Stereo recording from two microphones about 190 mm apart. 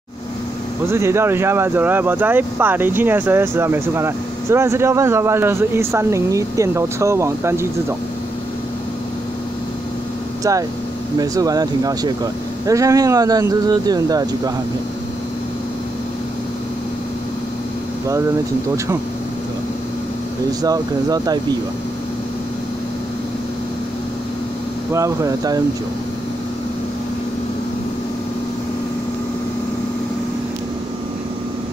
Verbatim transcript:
我是铁钓旅行版主任，我在一百零七年十月十号美术刊登，这段是六分手法的是一三零一电头车网单机制种，在美术馆的挺高谢各位。有相片观众支持电影的举光汉片，不知道这边挺多重，可能是要可能是要代币吧，不然不可能待那么久。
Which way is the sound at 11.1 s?
20° right (ahead or behind).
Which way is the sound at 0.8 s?
15° right (ahead or behind).